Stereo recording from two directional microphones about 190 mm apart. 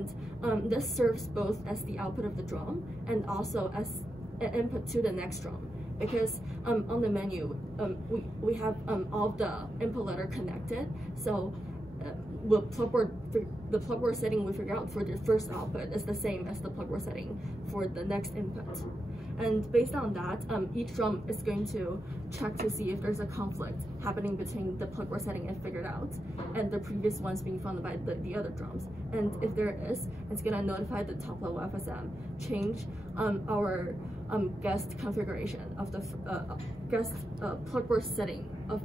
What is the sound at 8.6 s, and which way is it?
Speech, 5° right (ahead or behind).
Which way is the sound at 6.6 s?
5° right (ahead or behind).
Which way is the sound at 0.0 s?
Centre (ahead or behind).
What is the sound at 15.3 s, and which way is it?
A woman's voice, 15° left (ahead or behind).